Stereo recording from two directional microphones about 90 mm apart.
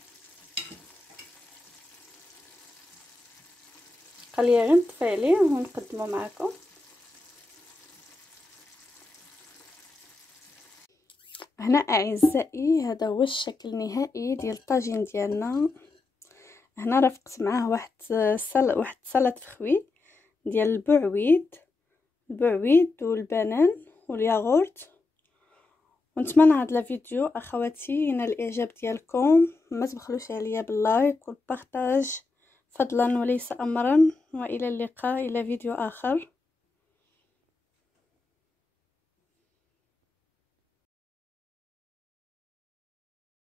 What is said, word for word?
خليها غير نطفي عليه ونقدمو معكم. هنا اعزائي هذا هو الشكل النهائي ديال الطاجين ديالنا. هنا رافقت معاه واحد سل... واحد سلطه فخوي ديال البعويد البعويد والبنان والياغورت. ونتمنى هذا الفيديو اخواتي ينال الاعجاب ديالكم. ما تبخلوش عليا باللايك والبارطاج فضلا وليس امرا. والى اللقاء الى فيديو اخر.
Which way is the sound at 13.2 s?
65° left (ahead or behind).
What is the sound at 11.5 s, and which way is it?
A woman's voice, 30° left (ahead or behind).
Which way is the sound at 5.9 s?
25° right (ahead or behind).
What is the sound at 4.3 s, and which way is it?
Speech, 10° right (ahead or behind).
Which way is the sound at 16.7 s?
25° left (ahead or behind).